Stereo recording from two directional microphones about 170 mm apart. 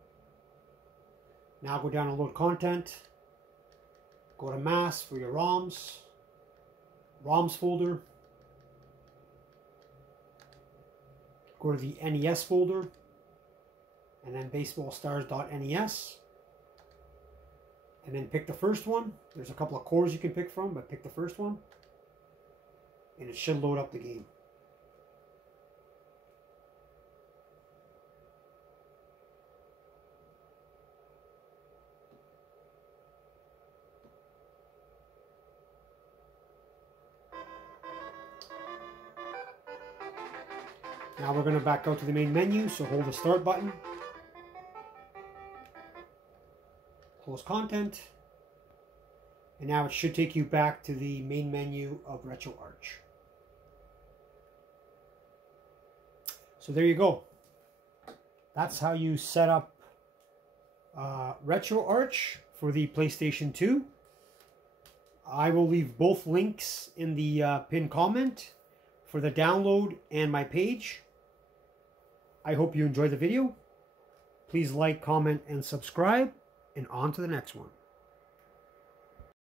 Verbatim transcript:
Now go down and load content. Go to mass for your ROMs. ROMs folder. Go to the N E S folder. And then baseball stars dot N E S. And then pick the first one. There's a couple of cores you can pick from, but pick the first one. And it should load up the game. Now we're going to back out to the main menu, so hold the start button. Close content. And now it should take you back to the main menu of RetroArch. So there you go. That's how you set up uh, RetroArch for the PlayStation two. I will leave both links in the uh, pinned comment for the download and my page. I hope you enjoyed the video. Please like, comment, and subscribe. And on to the next one.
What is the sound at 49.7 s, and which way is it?
Speech, 10° right (ahead or behind).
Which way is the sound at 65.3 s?
10° right (ahead or behind).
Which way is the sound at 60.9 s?
15° right (ahead or behind).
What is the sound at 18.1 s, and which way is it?
Speech, 10° right (ahead or behind).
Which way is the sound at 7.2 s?
10° right (ahead or behind).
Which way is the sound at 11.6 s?
10° right (ahead or behind).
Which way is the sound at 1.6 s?
10° right (ahead or behind).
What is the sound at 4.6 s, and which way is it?
Speech, 10° right (ahead or behind).